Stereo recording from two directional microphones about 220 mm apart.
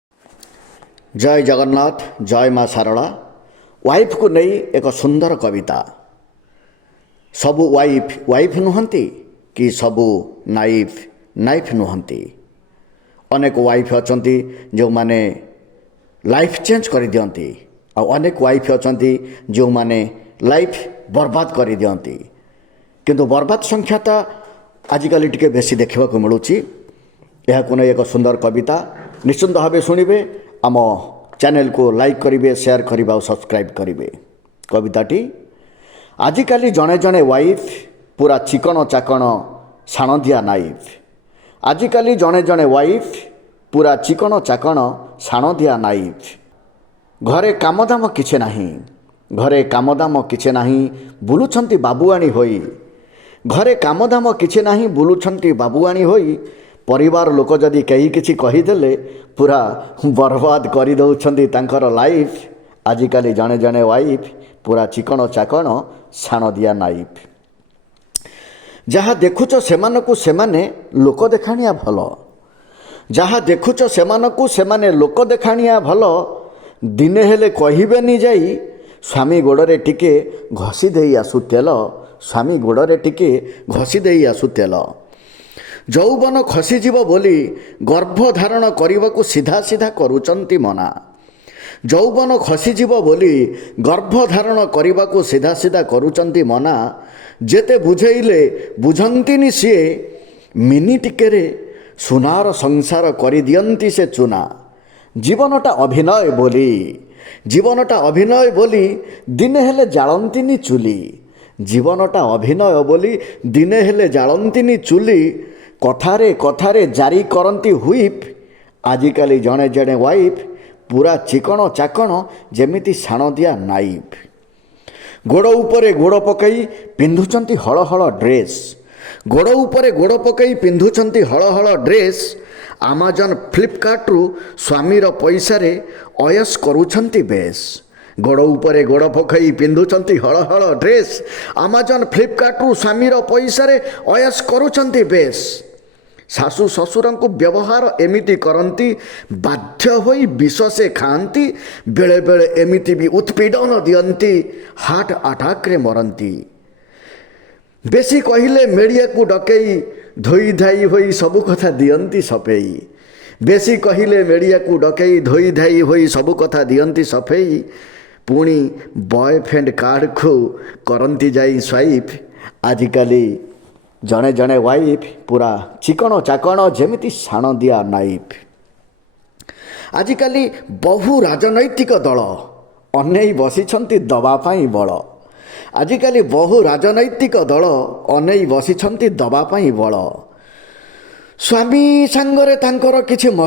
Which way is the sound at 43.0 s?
25° left (ahead or behind).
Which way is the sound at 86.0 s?
40° left (ahead or behind).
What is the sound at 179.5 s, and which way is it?
A man's voice, 40° left (ahead or behind).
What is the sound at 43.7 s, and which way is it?
A man's voice, 25° left (ahead or behind).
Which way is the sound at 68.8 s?
35° left (ahead or behind).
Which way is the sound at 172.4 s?
40° left (ahead or behind).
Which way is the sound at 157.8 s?
55° left (ahead or behind).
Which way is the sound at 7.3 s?
40° left (ahead or behind).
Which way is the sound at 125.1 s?
35° left (ahead or behind).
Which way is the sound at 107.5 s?
40° left (ahead or behind).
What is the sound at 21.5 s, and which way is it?
A man's voice, 35° left (ahead or behind).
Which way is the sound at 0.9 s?
40° left (ahead or behind).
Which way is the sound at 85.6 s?
40° left (ahead or behind).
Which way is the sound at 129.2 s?
40° left (ahead or behind).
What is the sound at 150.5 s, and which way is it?
Speech, 50° left (ahead or behind).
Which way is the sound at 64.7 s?
30° left (ahead or behind).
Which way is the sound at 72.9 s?
30° left (ahead or behind).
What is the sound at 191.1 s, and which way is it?
A man's voice, 35° left (ahead or behind).